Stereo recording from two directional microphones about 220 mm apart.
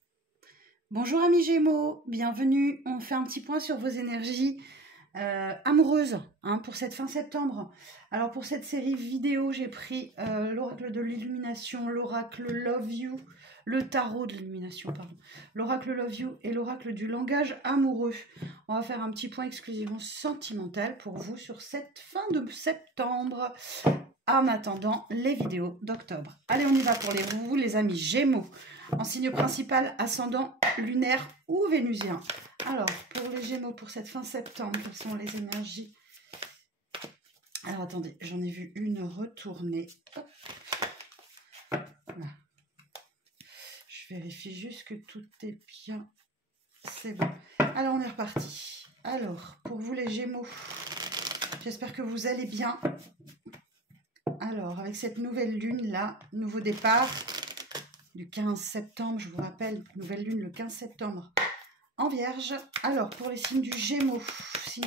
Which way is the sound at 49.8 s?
50° right (ahead or behind).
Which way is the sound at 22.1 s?
50° right (ahead or behind).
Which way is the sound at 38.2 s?
50° right (ahead or behind).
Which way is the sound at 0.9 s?
40° right (ahead or behind).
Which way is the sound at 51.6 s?
50° right (ahead or behind).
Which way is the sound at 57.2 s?
20° right (ahead or behind).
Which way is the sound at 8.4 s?
50° right (ahead or behind).